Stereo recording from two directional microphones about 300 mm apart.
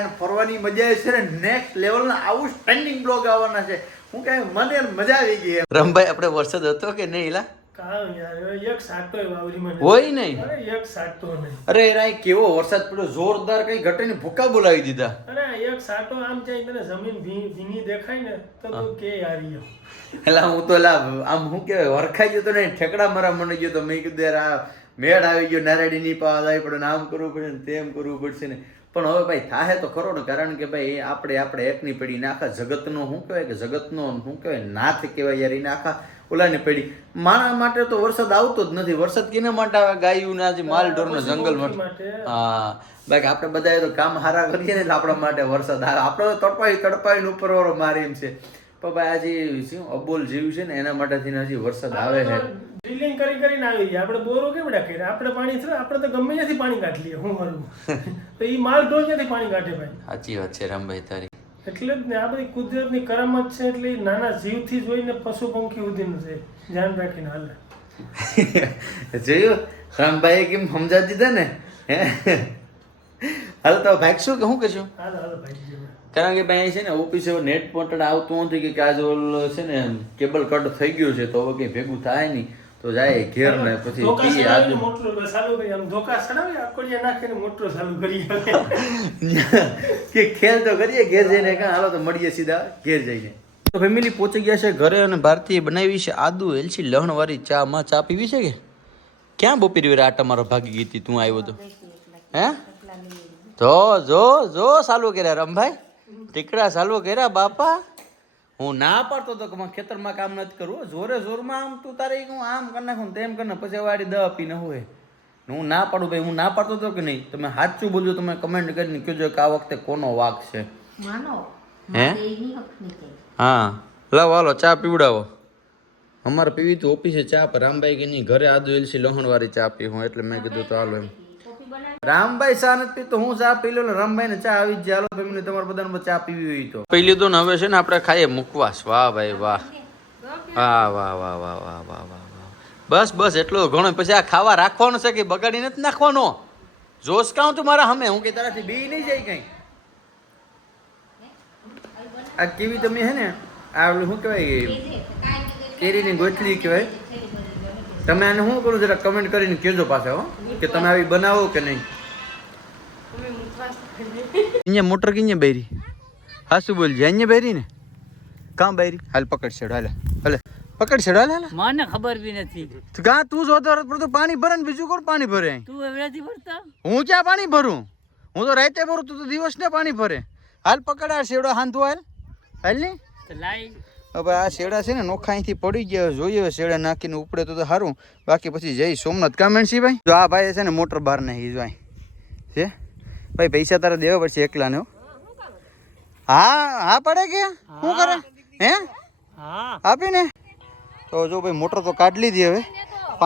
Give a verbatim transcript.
ફરવાની મજા છે ને નેક્સ્ટ લેવલના આવું સ્ટેન્ડિંગ બ્લોગ આવવાના છે. હું કઈ મને મજા આવી ગઈ. રમભાઈ આપણે વરસાદ હતો કે નહીં? લા હોય નહીં. અરે રાય કેવો વરસાદ પડ્યો જોરદાર, કઈ ઘટે ને ભૂકા બોલાવી દીધા. અરે એક સાટો આમ જાય તને જમીન ભીની દેખાય ને તો તું કે યાર એલા હું તો એલા આમ હું કેવાય વરખાઈ ગયો તો ને ઠેકડા મારા મને ગયો તો મેં કીધું યાર આ મેળ આવી ગયો, નારાયણી ની પાવા આવી પડે ને આમ કરવું પડે ને તેમ કરવું પડશે ને. પણ હવે ભાઈ થાય તો ખરો ને, કારણ કે ભાઈ આપણે આપણે એકની પેઢી ને આખા જગતનો શું કહેવાય કે જગતનો શું કહેવાય નાથ કહેવાય યાર, એને આખા ઓલાની પેઢી. માણસ માટે તો વરસાદ આવતો જ નથી. વરસાદ કેના માટે આવે? ગાયું ના જે માલ ઢોર નો જંગલ માટે. હા બાકી આપણે બધા તો કામ સારા કરીએ ને એટલે આપણા માટે વરસાદ આવે. આપણે તડપાઈ તડપાઈ ઉપર વાળો મારે એમ છે. પણ ભાઈ આજે શું અબોલ જીવ છે ને એના માટેથી હજી વરસાદ આવે છે. ડ્રિલિંગ કરી કરીને આવી જાય. આપણે બોરો કેવડા કરીએ? આપણે પાણી છે આપણે તો ગમે ત્યાંથી પાણી કાઢી લઈએ. હું હરું તો એ માલ ઢોર ત્યાંથી પાણી કાઢે ભાઈ. સાચી વાત છે રામભાઈ તારી. એટલે જ ને આ બધી કુદરતની કરામત છે. એટલે નાના જીવથી જોઈને પશુ પંખી સુધીનું છે, ધ્યાન રાખીને હાલે. જોયું રામભાઈ કેમ સમજાવી દીધા ને? હાલ તો ભાગશું કે શું કરશું? હાલ હાલ ભાઈ. કારણ કે ભાઈ છે ને ઓફિસે નેટ પોર્ટલ આવતું નથી કે આજે ઓલો છે ને કેબલ કટ થઈ ગયું છે તો હવે કંઈ ભેગું થાય નહીં તો જાય ઘેર ને પછી પીએ. આજુ મોટરો ચાલુ કરી આમ ધોકા સડાવી આકોડિયા નાખીને મોટરો ચાલુ કરીએ કે ખેલ તો કરીએ ઘેર જઈને. કાં હાલો તો મળીએ સીધા ઘેર જઈને. તો ફેમિલી પહોંચી ગયા છે ઘરે અને ભારતીય બનાવી છે આદુ એલચી લહણ વાળી ચા. માં ચા પીવી છે કે ક્યાં બપોરી વાર આટા મારો ભાગી ગઈ હતી તું આવ્યો તો? હે જો જો જો ચાલુ કર્યા રમભાઈ, ટીકડા ચાલુ કર્યા બાપા. હું ના પાડતો હતો કે ખેતરમાં કામ નથી કરવું, જોરે જોરમાં આમ તું તારે હું આમ કરી નાખું તેમ કરીને પછી વાળી દવા પીને હોય. હું ના પાડું ભાઈ, હું ના પાડતો હતો કે નહીં? તમે સાચું બોલજો, તમે કમેન્ટ કરીને કહેજો કે આ વખતે કોનો વાક છે. હે હા લાવો હાલો ચા પીવડાવો. અમારે પીવી તો ઓફિસે ચા, પર રામભાઈ કે નહીં ઘરે આદુ એલસી લહણ વાળી ચા પી હું, એટલે મેં કીધું તો હાલો એમ. રામભાઈ ચા નથી પીતો, હું ચા પી લો. રામભાઈ ને ચા આવી જ જાય. ફેમિલી તમારે બધાને ચા પીવી હોય તો પી લીધો ને. હવે છે ને આપણે ખાઈએ મુકવાસ. વાહ ભાઈ વાહ, વાહ વાહ વાહ વાહ વાહ વાહ વાહ. બસ બસ એટલો ઘણો. પછી આ ખાવા રાખવાનો છે કે બગાડી નથી નાખવાનો? જોશ કાઉ તું મારા હમે, હું કે તારાથી બી નહીં જાય કઈ. આ કેવી તમે હે ને આ શું કહેવાય કેરીની ગોચલી કહેવાય. તમે આને શું કરું જરા કમેન્ટ કરીને કહેજો પાછા હો કે તમે આવી બનાવો કે નહીં. અહીંયા મોટર કે બેરી હાસુ બોલજે. અહીંયા બેરી ને કાં બેરી? હાલ પકડ છેડો. હાલે હાલે પકડ છેડો. હાલે મને ખબર બી નથી. કાં તું જોતો તો પાણી ભરે ને બીજું કોણ પાણી ભરે? તું એવડાથી ભરતા? હું ક્યાં પાણી ભરું? હું તો રાતે ભરું, તું તો દિવસ ને પાણી ભરે. હાલ પકડ આ છેડો હાંધો. હાલ હાલ ને લાઈ. હવે આ શેડા છે ને નોખા અહીંથી પડી ગયા, જોઈએ શેડા નાખીને ઉપડે તો સારું, બાકી પછી જઈ સોમનાથ. કામેન્ટ સી ભાઈ જો આ ભાઈ છે ને મોટર બહાર નાખી જો છે ભાઈ. પૈસા તારે દેવા પડશે એકલા ને. હા હા પડે કે શું કરે? હે આપી ને તો જો ભાઈ મોટર તો કાઢ લીધી હવે.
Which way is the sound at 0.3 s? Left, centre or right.
Centre.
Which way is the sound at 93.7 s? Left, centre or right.
Centre.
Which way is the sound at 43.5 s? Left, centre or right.
Centre.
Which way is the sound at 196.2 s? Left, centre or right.
Centre.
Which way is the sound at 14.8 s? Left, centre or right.
Centre.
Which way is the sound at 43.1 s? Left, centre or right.
Right.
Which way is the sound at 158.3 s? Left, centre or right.
Centre.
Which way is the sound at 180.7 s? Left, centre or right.
Centre.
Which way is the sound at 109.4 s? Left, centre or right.
Centre.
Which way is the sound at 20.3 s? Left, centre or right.
Right.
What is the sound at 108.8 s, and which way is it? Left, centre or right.
A man's voice, right.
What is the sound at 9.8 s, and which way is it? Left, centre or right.
A man's voice, centre.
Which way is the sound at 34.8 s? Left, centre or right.
Centre.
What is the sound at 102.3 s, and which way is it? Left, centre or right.
A man's voice, centre.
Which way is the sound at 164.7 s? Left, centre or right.
Centre.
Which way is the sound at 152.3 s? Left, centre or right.
Centre.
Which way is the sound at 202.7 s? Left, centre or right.
Centre.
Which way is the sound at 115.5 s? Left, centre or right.
Centre.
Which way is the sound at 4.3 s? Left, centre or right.
Centre.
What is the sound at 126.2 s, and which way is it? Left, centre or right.
Speech, centre.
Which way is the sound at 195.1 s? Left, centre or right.
Right.